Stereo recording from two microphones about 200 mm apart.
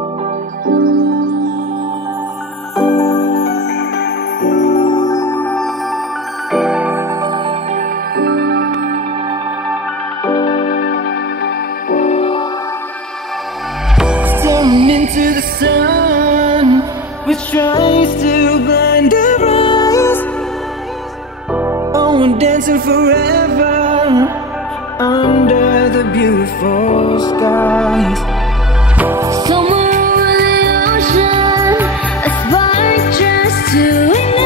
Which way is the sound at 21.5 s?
15° right (ahead or behind).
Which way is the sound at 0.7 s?
50° right (ahead or behind).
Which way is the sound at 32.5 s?
25° left (ahead or behind).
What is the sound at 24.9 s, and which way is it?
Music, 20° left (ahead or behind).